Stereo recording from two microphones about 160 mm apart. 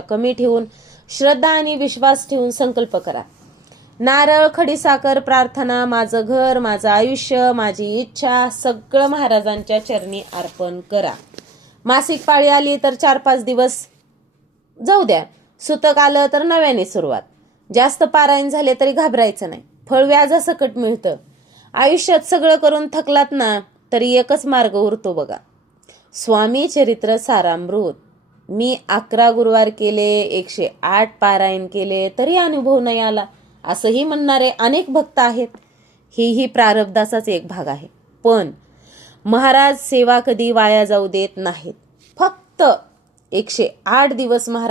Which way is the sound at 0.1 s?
15° right (ahead or behind).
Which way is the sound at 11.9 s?
25° right (ahead or behind).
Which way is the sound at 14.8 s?
20° right (ahead or behind).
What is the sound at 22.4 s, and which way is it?
A woman's voice, 20° right (ahead or behind).